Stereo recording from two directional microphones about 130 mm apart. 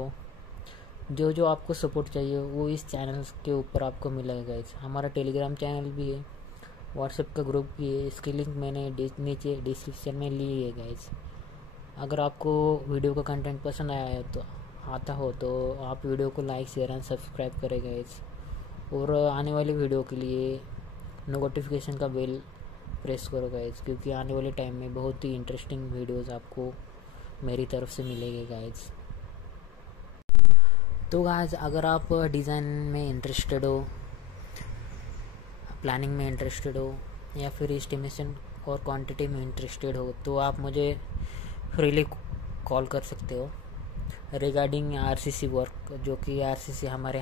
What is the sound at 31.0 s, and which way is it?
Speech, 55° left (ahead or behind).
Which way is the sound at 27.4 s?
50° left (ahead or behind).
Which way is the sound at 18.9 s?
45° left (ahead or behind).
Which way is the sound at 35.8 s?
50° left (ahead or behind).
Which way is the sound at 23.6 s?
60° left (ahead or behind).